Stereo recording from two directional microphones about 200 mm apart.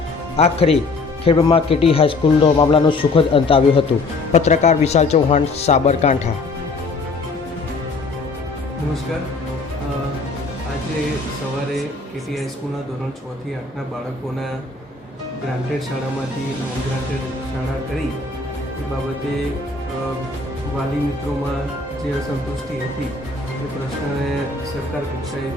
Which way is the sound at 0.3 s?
30° left (ahead or behind).